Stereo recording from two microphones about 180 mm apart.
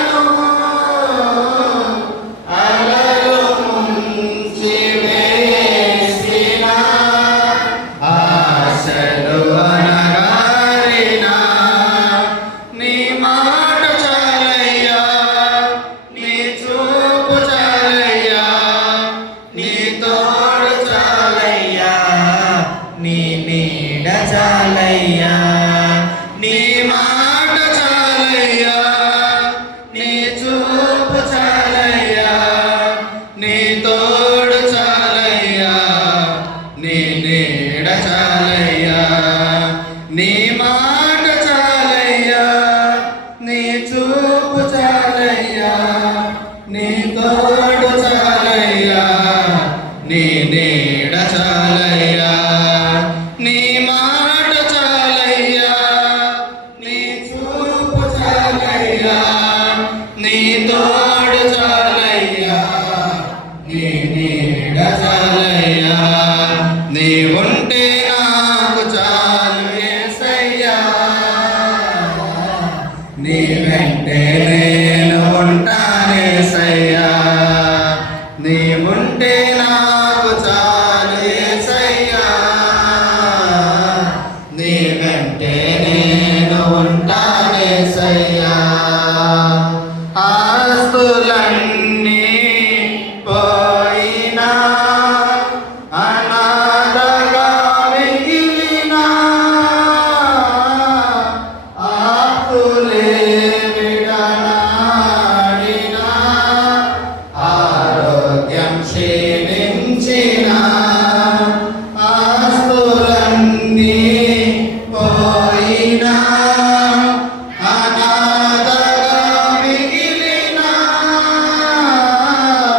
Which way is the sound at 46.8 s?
85° left.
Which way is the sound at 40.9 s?
80° left.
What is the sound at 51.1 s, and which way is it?
Chant, 90° left.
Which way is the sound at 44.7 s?
65° left (ahead or behind).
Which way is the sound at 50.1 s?
85° left.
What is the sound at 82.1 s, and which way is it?
Chant, 80° left.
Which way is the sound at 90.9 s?
30° left (ahead or behind).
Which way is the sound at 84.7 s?
50° left (ahead or behind).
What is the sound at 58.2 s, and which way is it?
Chant, 85° left.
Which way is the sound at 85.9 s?
30° left (ahead or behind).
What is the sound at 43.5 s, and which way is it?
Music, 65° left (ahead or behind).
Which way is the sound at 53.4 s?
85° left.